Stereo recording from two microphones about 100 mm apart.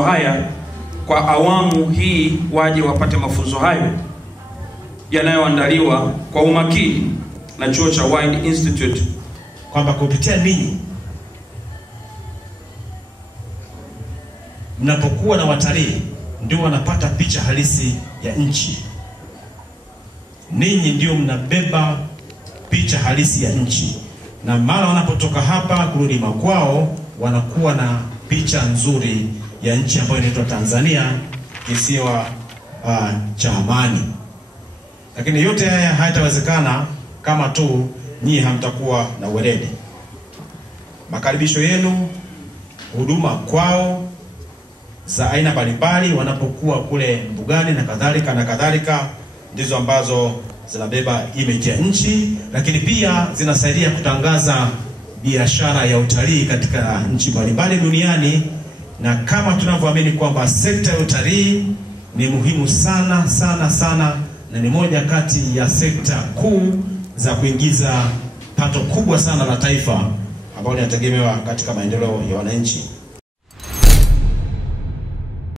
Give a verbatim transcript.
haya kwa awamu hii waje wapate mafunzo hayo yanayoandaliwa kwa umakini na chuo cha Wide Institute, kwamba kupitia ninyi mnapokuwa na watalii ndio wanapata picha halisi ya nchi. Ninyi ndio mnabeba picha halisi ya nchi, na mara wanapotoka hapa kurudi makwao wanakuwa na picha nzuri ya nchi ambayo inaitwa Tanzania, kisiwa uh, cha amani. Lakini yote haya hayatawezekana kama tu nyinyi hamtakuwa na weledi. Makaribisho yenu, huduma kwao za aina mbalimbali wanapokuwa kule mbugani na kadhalika na kadhalika, ndizo ambazo zinabeba image ya nchi, lakini pia zinasaidia kutangaza biashara ya utalii katika nchi mbalimbali duniani. Na kama tunavyoamini kwamba sekta ya utalii ni muhimu sana sana sana, na ni moja kati ya sekta kuu za kuingiza pato kubwa sana la taifa ambalo linategemewa katika maendeleo ya wananchi.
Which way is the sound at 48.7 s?
5° right (ahead or behind).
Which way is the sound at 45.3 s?
Centre (ahead or behind).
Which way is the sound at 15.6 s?
45° right (ahead or behind).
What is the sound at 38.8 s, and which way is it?
A man's voice, 5° right (ahead or behind).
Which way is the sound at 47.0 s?
45° right (ahead or behind).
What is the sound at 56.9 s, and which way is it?
A man's voice, 45° right (ahead or behind).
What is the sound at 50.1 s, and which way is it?
A man's voice, 45° right (ahead or behind).